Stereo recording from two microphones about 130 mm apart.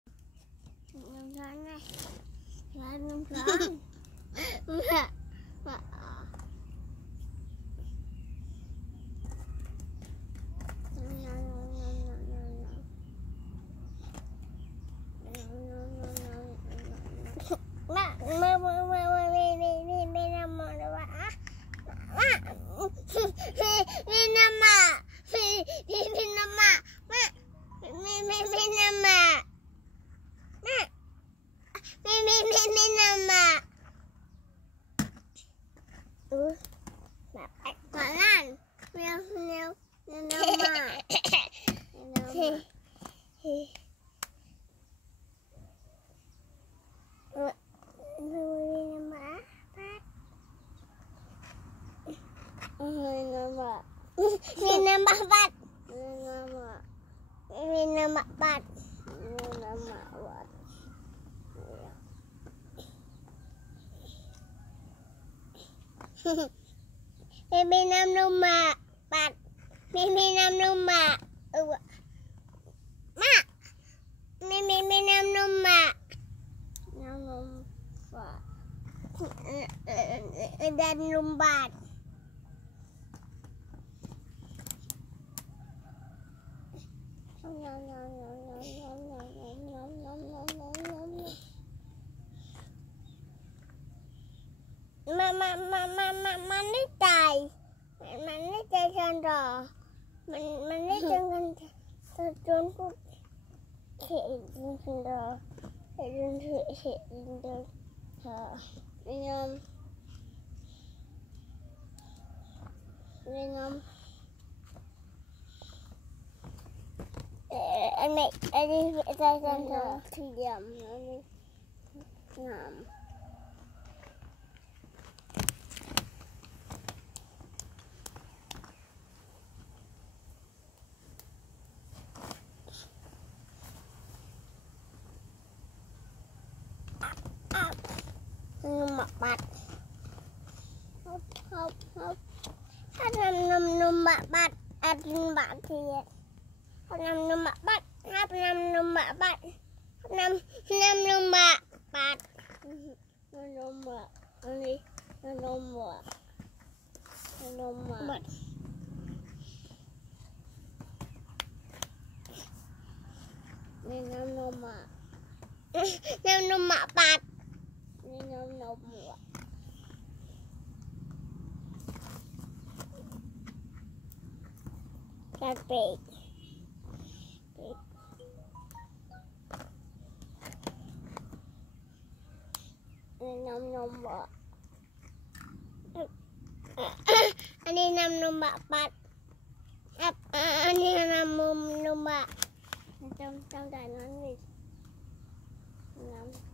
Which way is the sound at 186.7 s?
10° right (ahead or behind).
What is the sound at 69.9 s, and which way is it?
A child's voice, 10° right (ahead or behind).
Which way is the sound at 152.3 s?
20° left (ahead or behind).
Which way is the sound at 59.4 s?
5° left (ahead or behind).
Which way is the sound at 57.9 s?
15° right (ahead or behind).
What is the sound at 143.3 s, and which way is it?
Speech, 15° right (ahead or behind).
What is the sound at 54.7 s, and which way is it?
Child singing, 15° right (ahead or behind).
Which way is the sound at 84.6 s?
40° left (ahead or behind).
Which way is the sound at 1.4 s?
Centre (ahead or behind).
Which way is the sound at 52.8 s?
20° right (ahead or behind).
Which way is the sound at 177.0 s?
10° right (ahead or behind).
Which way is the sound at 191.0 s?
10° right (ahead or behind).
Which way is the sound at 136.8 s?
25° left (ahead or behind).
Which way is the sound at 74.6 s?
10° right (ahead or behind).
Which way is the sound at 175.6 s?
10° right (ahead or behind).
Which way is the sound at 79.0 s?
35° left (ahead or behind).